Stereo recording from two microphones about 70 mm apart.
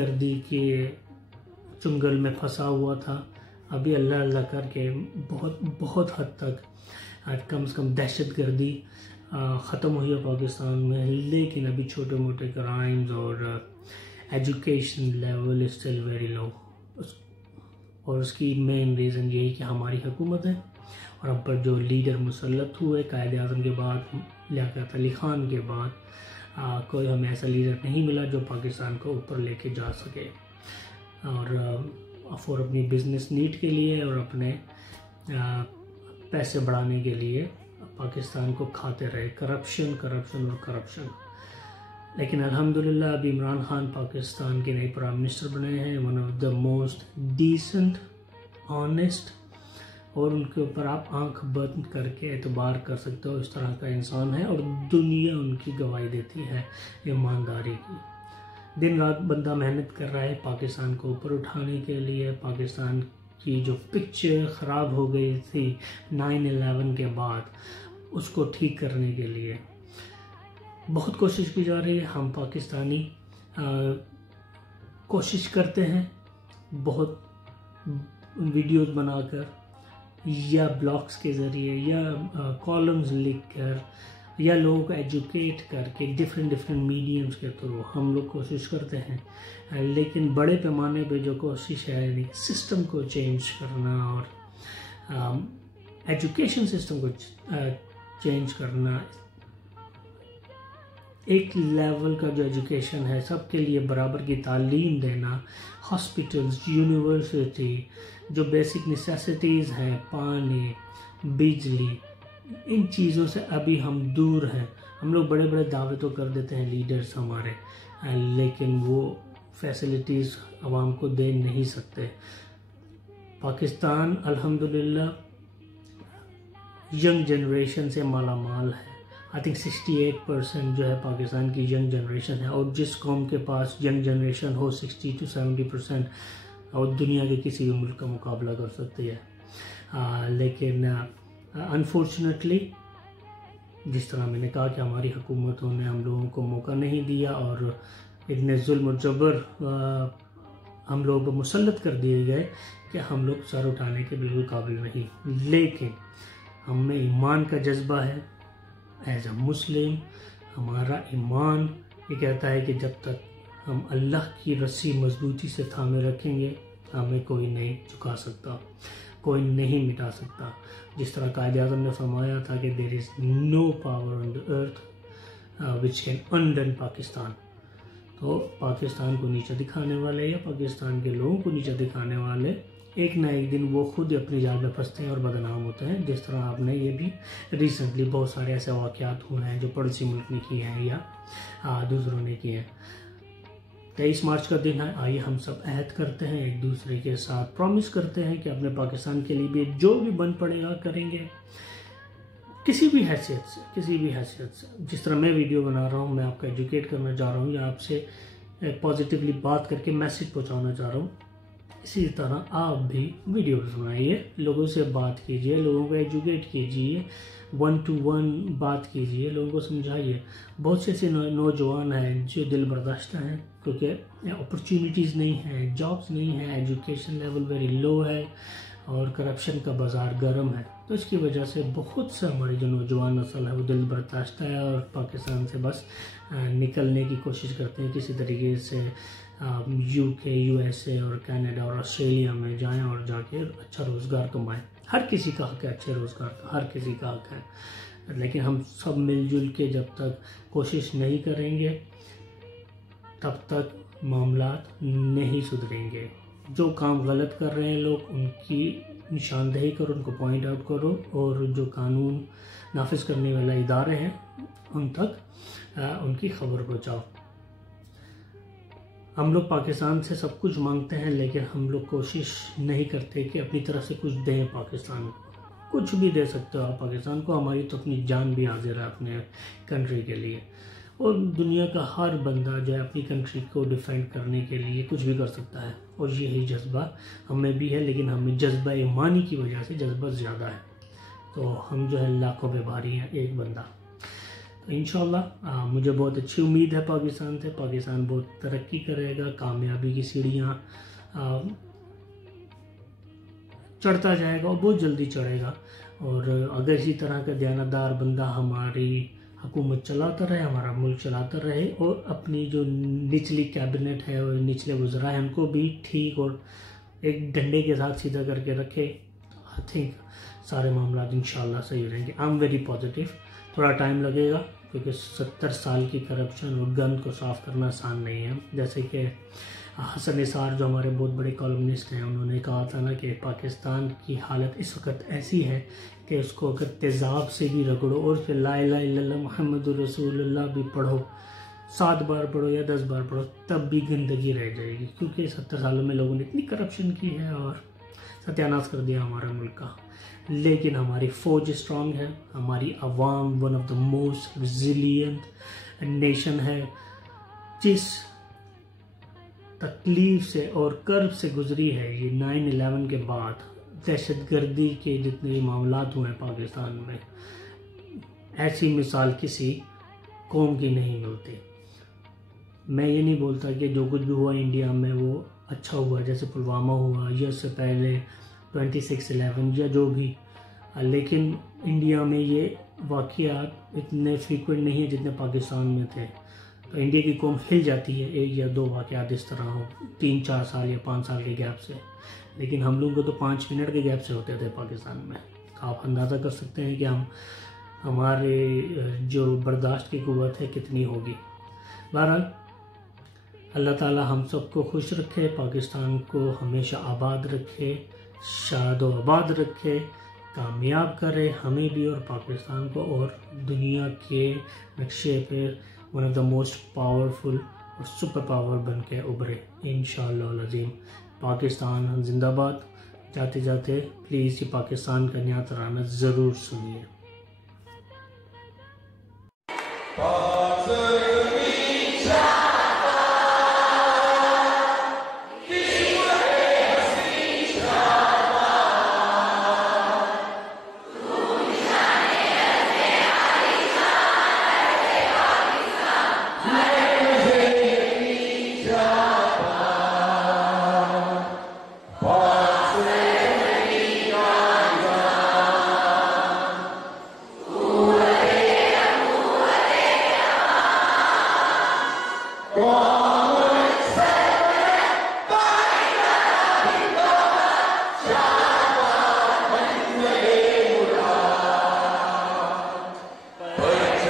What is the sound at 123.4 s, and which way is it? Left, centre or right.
Speech, right.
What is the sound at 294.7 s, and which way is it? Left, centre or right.
Speech, right.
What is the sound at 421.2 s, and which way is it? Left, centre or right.
Speech, right.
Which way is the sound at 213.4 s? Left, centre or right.
Right.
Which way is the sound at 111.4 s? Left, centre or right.
Right.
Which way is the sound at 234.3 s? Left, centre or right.
Right.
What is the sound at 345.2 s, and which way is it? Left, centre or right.
Speech, right.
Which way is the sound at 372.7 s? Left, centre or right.
Right.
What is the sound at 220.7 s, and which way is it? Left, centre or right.
Speech, right.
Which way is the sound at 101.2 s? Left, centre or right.
Right.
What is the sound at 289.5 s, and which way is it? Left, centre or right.
Speech, right.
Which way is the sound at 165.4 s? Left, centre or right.
Right.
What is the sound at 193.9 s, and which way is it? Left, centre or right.
Speech, right.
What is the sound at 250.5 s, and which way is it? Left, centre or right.
Speech, right.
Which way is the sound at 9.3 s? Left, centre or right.
Right.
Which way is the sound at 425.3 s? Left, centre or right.
Right.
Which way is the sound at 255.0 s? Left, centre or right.
Right.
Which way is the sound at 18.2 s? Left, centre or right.
Right.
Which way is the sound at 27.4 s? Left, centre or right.
Right.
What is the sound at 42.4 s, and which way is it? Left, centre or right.
Speech, right.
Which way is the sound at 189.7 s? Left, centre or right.
Right.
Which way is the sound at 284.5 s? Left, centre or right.
Right.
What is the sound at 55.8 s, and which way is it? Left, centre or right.
Speech, right.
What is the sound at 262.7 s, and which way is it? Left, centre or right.
Speech, right.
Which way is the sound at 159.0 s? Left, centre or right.
Right.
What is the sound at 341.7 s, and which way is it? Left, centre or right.
Speech, right.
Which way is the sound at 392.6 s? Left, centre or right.
Right.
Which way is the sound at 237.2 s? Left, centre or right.
Right.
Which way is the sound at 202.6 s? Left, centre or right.
Right.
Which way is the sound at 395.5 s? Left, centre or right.
Right.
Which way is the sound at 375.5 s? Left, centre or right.
Right.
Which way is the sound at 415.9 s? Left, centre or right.
Right.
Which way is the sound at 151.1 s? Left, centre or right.
Right.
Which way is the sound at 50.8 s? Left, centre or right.
Right.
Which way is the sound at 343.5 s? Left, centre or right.
Right.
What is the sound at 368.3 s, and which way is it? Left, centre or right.
Speech, right.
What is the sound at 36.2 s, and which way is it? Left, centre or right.
A man's voice, right.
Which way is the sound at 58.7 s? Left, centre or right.
Right.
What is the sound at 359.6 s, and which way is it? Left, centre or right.
Speech, right.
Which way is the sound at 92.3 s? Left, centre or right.
Right.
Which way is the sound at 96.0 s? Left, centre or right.
Right.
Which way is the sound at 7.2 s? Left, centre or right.
Right.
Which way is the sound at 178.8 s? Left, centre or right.
Right.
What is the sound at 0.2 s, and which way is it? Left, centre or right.
Speech, right.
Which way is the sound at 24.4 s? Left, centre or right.
Right.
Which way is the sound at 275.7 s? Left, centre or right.
Right.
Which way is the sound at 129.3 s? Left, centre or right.
Right.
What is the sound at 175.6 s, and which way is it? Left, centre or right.
Speech, right.